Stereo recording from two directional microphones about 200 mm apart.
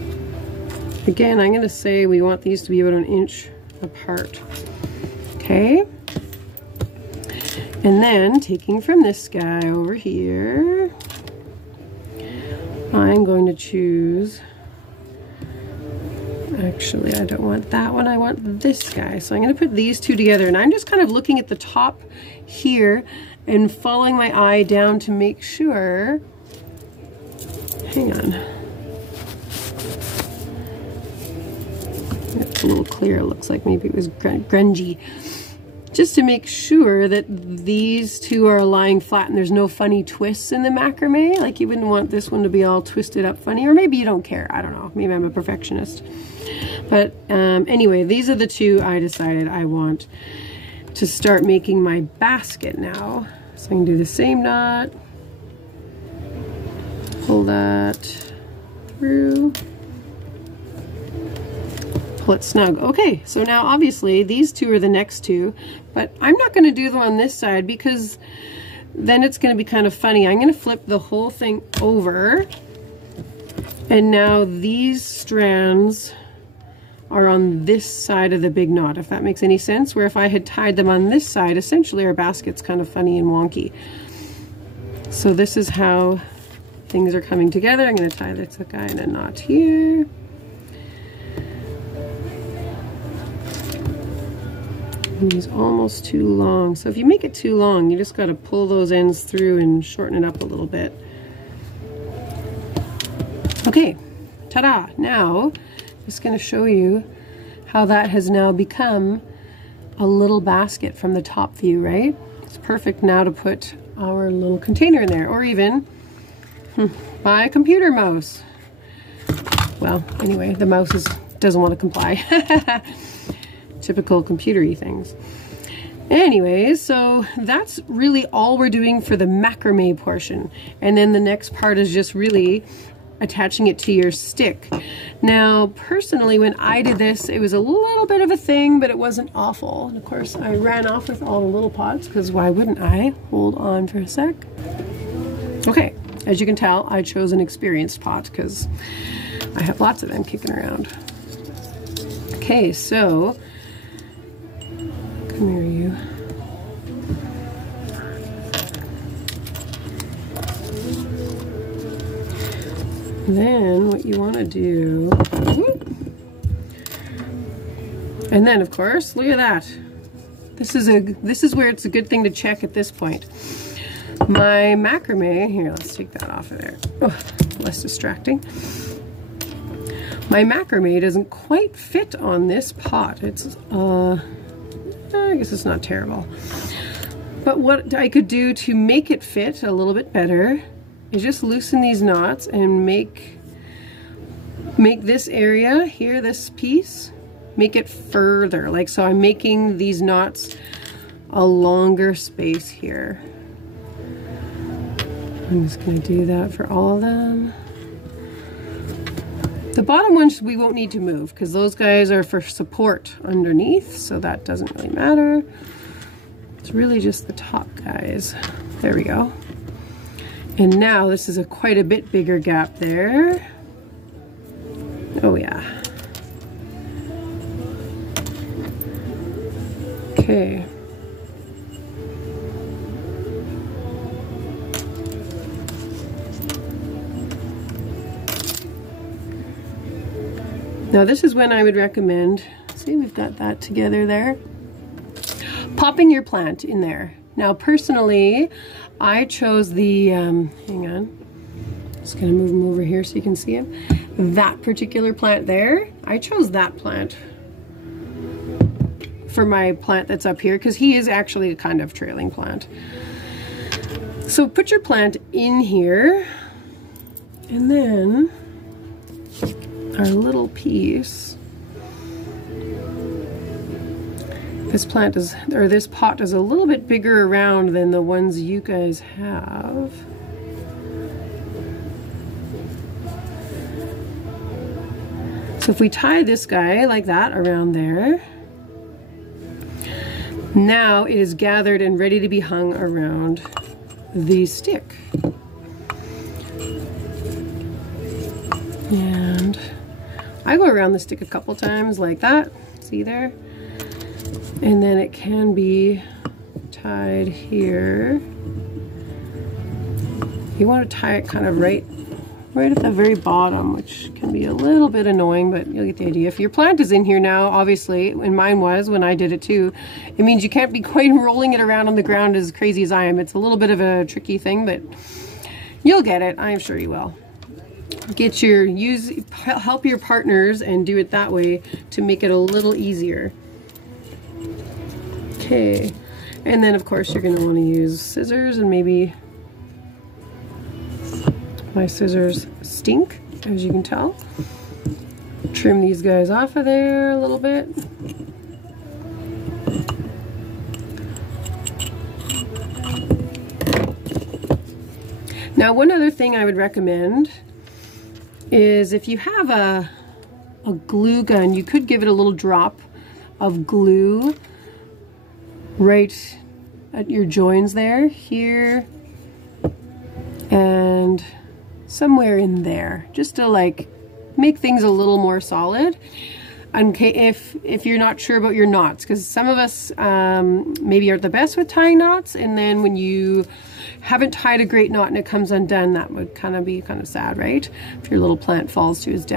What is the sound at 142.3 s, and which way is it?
Speech, 45° left (ahead or behind).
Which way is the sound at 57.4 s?
50° left (ahead or behind).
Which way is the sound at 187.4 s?
55° left (ahead or behind).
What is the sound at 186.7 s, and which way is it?
Creak, 55° left (ahead or behind).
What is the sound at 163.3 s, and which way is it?
Speech, 55° left (ahead or behind).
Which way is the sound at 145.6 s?
50° left (ahead or behind).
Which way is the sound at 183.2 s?
55° left (ahead or behind).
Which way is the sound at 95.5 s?
45° left (ahead or behind).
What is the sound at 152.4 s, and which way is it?
Speech, 50° left (ahead or behind).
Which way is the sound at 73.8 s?
45° left (ahead or behind).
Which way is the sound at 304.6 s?
55° left (ahead or behind).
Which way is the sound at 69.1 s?
40° left (ahead or behind).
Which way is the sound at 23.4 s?
40° left (ahead or behind).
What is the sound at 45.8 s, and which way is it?
Speech, 40° left (ahead or behind).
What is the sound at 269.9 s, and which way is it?
Speech, 55° left (ahead or behind).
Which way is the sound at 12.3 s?
45° left (ahead or behind).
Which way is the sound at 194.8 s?
55° left (ahead or behind).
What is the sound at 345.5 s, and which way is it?
A woman's voice, 55° left (ahead or behind).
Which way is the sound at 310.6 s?
50° left (ahead or behind).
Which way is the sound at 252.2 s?
55° left (ahead or behind).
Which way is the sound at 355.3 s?
55° left (ahead or behind).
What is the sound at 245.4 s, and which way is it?
Speech, 50° left (ahead or behind).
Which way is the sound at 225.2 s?
50° left (ahead or behind).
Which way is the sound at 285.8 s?
50° left (ahead or behind).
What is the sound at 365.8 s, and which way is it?
Speech, 45° left (ahead or behind).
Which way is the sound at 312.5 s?
40° left (ahead or behind).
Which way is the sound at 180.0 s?
55° left (ahead or behind).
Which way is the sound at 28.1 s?
50° left (ahead or behind).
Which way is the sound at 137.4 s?
45° left (ahead or behind).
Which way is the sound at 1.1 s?
45° left (ahead or behind).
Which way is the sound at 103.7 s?
45° left (ahead or behind).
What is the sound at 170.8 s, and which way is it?
Speech, 45° left (ahead or behind).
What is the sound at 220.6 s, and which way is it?
Speech, 55° left (ahead or behind).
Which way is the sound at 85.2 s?
45° left (ahead or behind).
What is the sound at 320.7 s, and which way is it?
Speech, 50° left (ahead or behind).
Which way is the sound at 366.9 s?
45° left (ahead or behind).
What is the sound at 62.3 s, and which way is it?
Speech, 40° left (ahead or behind).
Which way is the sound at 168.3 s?
55° left (ahead or behind).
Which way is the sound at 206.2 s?
50° left (ahead or behind).